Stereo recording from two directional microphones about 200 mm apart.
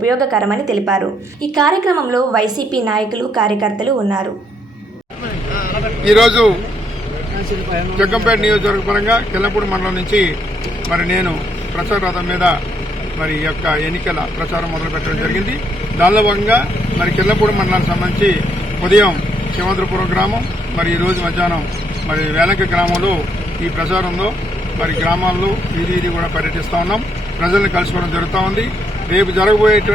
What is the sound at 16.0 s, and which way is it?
Speech, 5° right (ahead or behind).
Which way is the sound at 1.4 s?
20° right (ahead or behind).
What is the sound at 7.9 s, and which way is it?
Speech, 5° right (ahead or behind).